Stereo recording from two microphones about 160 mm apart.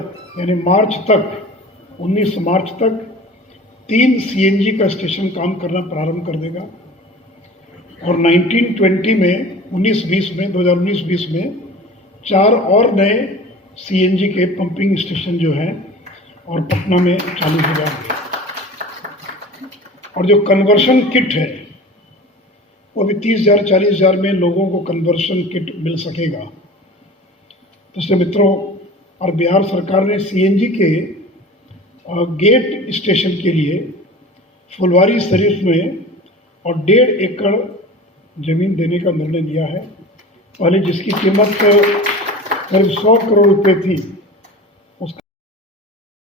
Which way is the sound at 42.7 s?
40° left (ahead or behind).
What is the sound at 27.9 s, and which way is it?
A man's voice, 40° left (ahead or behind).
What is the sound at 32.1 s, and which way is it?
A man's voice, 45° left (ahead or behind).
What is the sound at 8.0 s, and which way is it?
A man's voice, 45° left (ahead or behind).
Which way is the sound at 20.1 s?
40° left (ahead or behind).